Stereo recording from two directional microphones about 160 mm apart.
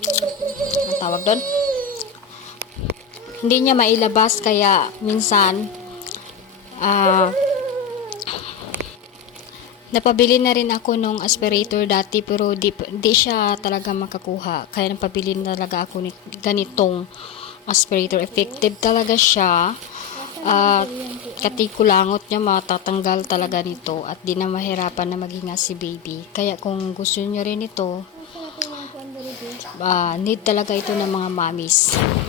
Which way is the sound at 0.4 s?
60° right (ahead or behind).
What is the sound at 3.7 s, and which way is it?
A woman's voice, 55° left (ahead or behind).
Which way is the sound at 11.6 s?
65° left (ahead or behind).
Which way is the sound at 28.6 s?
50° left (ahead or behind).